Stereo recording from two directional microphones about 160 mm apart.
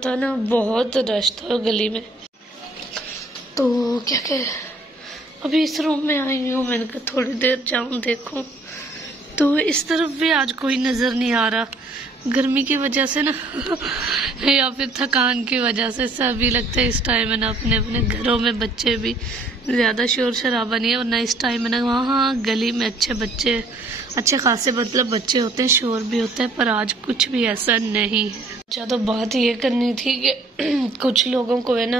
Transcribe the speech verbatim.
था ना, बहुत रश था गली में। तो क्या कह अभी इस रूम में आई हूँ, मैंने कहा थोड़ी देर जाऊँ देखूँ। तो इस तरफ भी आज कोई नज़र नहीं आ रहा, गर्मी की वजह से ना या फिर थकान की वजह से। सभी लगता है इस टाइम है ना अपने अपने घरों में, बच्चे भी ज़्यादा शोर शराबा नहीं है। और ना इस टाइम है ना वहाँ गली में अच्छे बच्चे, अच्छे खासे मतलब बच्चे होते हैं, शोर भी होता है, पर आज कुछ भी ऐसा नहीं है। अच्छा तो बात ये करनी थी कि कुछ लोगों को है ना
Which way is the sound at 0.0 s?
5° left (ahead or behind).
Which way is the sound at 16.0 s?
10° right (ahead or behind).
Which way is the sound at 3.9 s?
25° left (ahead or behind).